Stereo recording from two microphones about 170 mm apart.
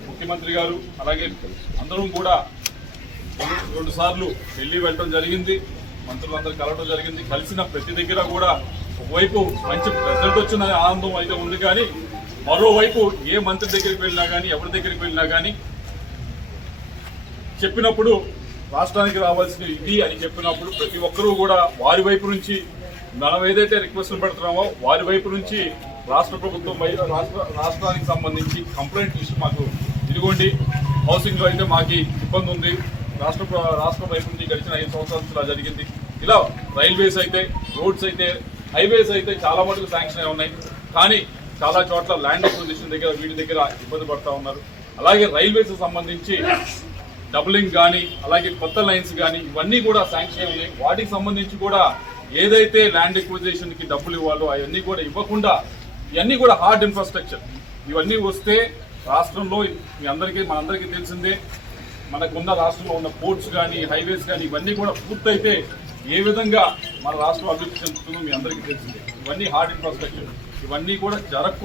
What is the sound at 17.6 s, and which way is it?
A man's voice, 25° right (ahead or behind).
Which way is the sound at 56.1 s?
25° right (ahead or behind).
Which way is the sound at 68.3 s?
15° right (ahead or behind).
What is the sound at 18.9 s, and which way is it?
A man's voice, 25° right (ahead or behind).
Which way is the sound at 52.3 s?
25° right (ahead or behind).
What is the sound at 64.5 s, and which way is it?
A man's voice, 25° right (ahead or behind).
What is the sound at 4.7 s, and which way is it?
A man's voice, 25° right (ahead or behind).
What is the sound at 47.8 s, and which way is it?
A man's voice, 25° right (ahead or behind).